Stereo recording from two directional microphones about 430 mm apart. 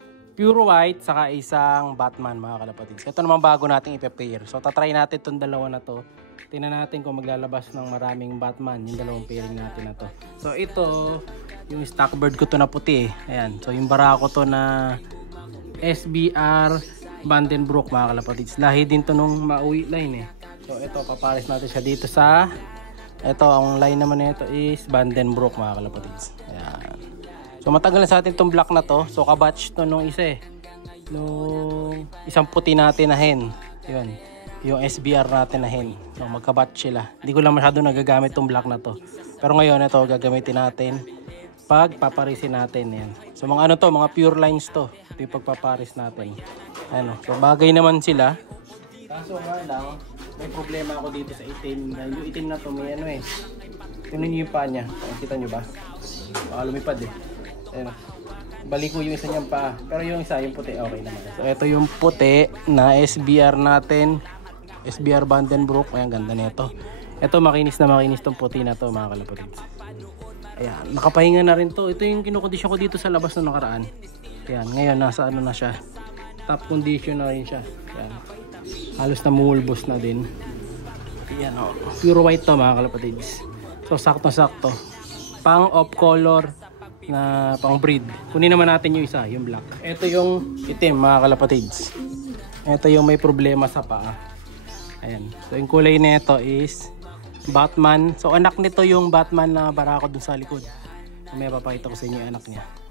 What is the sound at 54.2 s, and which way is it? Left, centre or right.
Speech, centre.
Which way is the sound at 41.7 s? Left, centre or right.
Right.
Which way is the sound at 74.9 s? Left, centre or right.
Right.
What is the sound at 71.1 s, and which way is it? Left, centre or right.
Speech, right.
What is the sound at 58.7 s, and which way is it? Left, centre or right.
Speech, centre.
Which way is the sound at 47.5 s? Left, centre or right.
Right.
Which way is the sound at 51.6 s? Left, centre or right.
Centre.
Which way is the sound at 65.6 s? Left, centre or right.
Right.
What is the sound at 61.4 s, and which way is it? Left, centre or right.
Speech, centre.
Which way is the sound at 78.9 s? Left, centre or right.
Right.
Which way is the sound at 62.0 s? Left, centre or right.
Right.